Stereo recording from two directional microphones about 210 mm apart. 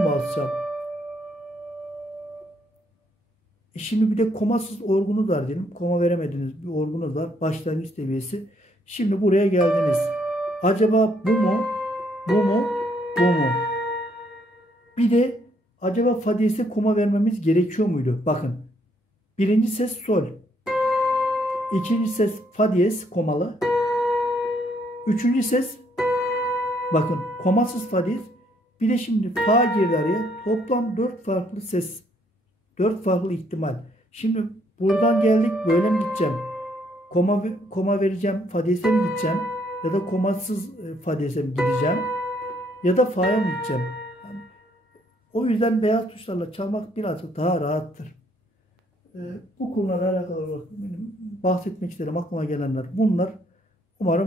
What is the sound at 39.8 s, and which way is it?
Speech, 35° left (ahead or behind).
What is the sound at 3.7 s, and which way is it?
Speech, 30° left (ahead or behind).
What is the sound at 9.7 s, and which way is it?
Music, 5° right (ahead or behind).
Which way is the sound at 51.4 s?
40° left (ahead or behind).